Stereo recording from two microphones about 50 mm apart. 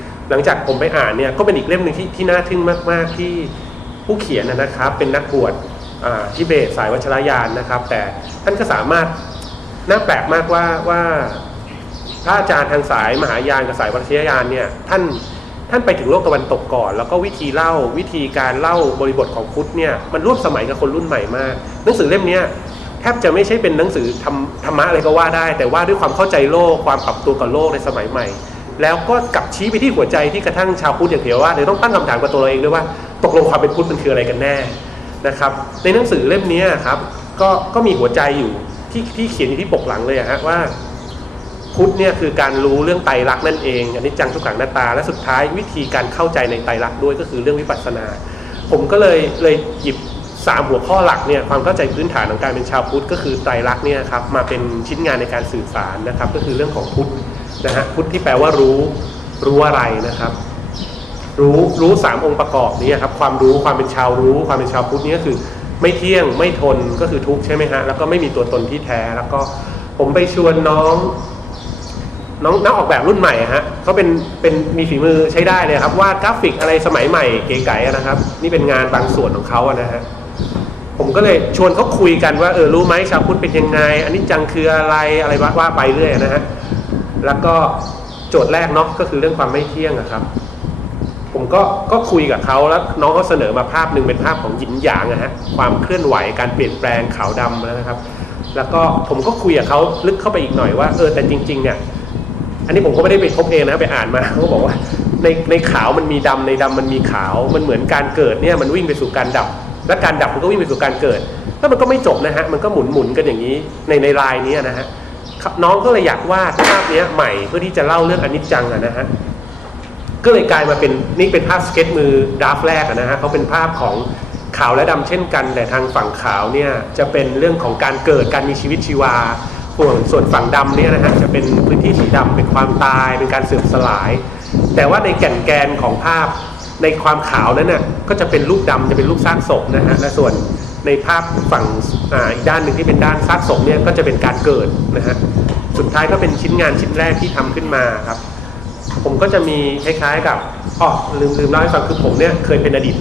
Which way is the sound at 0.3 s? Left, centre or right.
Centre.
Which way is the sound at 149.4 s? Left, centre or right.
Left.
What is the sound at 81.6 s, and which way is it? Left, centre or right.
A man's voice, centre.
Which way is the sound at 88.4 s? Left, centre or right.
Centre.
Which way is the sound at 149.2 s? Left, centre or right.
Centre.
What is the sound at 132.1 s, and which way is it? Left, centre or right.
Speech, centre.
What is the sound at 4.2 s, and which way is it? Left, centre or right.
Speech, centre.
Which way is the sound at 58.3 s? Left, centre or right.
Centre.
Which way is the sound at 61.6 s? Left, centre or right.
Centre.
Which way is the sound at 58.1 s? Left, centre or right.
Centre.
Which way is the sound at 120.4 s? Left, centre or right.
Centre.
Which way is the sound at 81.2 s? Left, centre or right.
Left.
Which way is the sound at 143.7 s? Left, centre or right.
Centre.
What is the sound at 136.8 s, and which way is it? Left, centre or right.
Speech, centre.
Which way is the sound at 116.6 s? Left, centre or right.
Centre.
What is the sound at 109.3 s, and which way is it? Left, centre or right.
A man's voice, centre.